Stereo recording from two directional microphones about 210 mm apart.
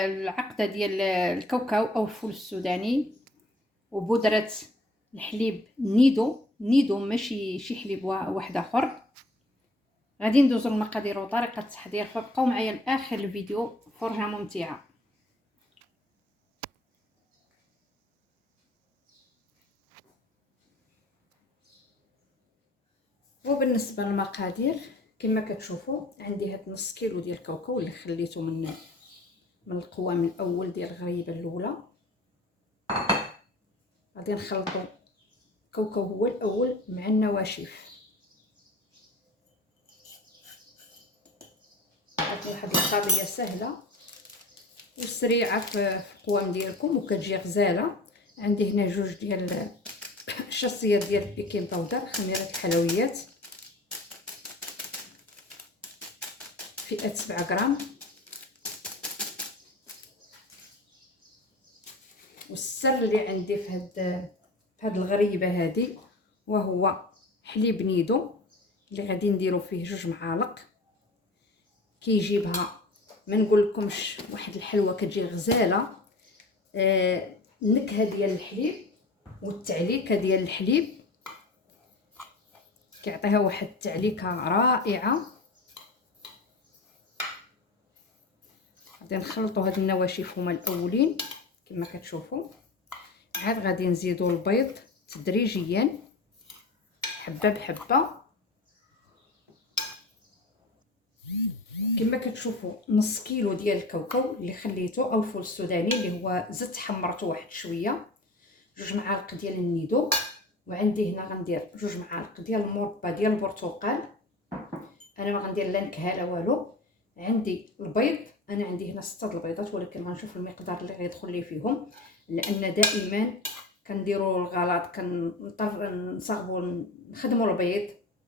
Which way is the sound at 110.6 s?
40° left (ahead or behind).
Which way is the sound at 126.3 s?
40° left (ahead or behind).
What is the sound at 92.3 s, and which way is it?
Speech, 50° left (ahead or behind).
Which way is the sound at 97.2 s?
55° left (ahead or behind).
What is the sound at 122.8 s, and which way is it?
Speech, 45° left (ahead or behind).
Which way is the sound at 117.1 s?
40° left (ahead or behind).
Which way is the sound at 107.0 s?
40° left (ahead or behind).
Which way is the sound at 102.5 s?
55° left (ahead or behind).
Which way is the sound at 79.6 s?
45° left (ahead or behind).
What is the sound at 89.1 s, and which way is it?
Speech, 50° left (ahead or behind).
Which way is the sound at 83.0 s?
50° left (ahead or behind).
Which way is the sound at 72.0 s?
55° left (ahead or behind).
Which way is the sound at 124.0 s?
45° left (ahead or behind).